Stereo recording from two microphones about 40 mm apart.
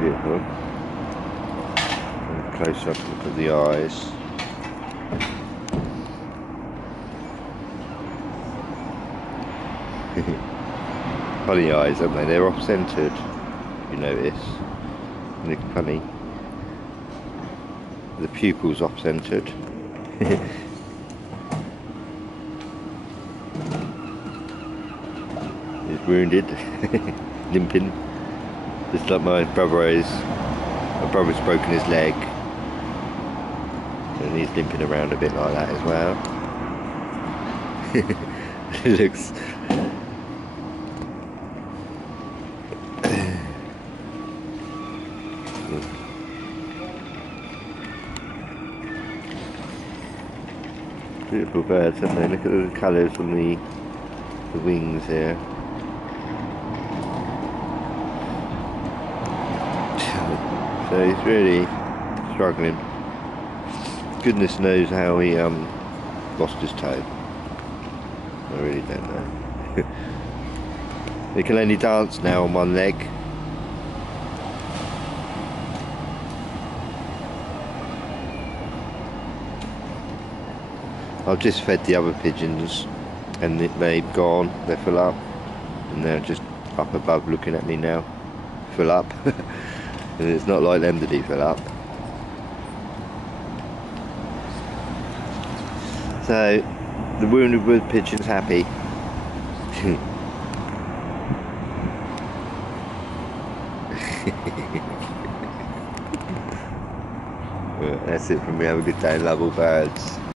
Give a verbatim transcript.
vehicle. And close up look at the eyes. Funny eyes, aren't they? They're off centred, you notice. They look funny. The pupils off centred. He's wounded, limping. Just like my brother is. My brother's broken his leg. And he's limping around a bit like that as well. It looks... Beautiful birds, haven't they? Look at the colours on the, the wings here. So he's really struggling. Goodness knows how he um, lost his toe. I really don't know. He can only dance now on one leg. I've just fed the other pigeons and they've gone, they're full up, and they're just up above looking at me now, full up. And it's not like them to be full up. So the wounded wood pigeon's happy. Well, that's it from me. Have a good day, love all birds.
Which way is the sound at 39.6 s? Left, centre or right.
Centre.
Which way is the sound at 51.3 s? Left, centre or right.
Left.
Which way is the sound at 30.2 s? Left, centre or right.
Centre.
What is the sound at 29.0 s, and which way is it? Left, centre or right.
Speech, left.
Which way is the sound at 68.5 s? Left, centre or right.
Centre.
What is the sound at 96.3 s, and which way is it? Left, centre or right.
Speech, centre.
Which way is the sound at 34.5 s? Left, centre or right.
Centre.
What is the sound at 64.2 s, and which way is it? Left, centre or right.
Speech, centre.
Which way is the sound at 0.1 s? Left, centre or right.
Centre.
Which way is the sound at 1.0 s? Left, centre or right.
Centre.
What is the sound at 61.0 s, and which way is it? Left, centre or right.
Speech, centre.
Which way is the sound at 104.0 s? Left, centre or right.
Centre.